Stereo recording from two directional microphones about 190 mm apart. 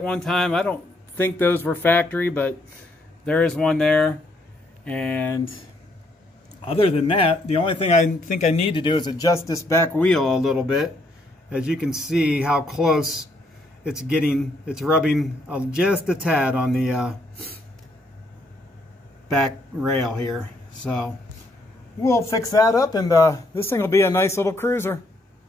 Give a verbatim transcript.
one time. I don't think those were factory, but there is one there. And other than that, the only thing I think I need to do is adjust this back wheel a little bit. As you can see how close it's getting, it's rubbing uh, just a tad on the uh, back rail here. So we'll fix that up, and uh, this thing will be a nice little cruiser.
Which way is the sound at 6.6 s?
30° left (ahead or behind).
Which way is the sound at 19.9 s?
Centre (ahead or behind).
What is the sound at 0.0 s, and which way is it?
Speech, 5° left (ahead or behind).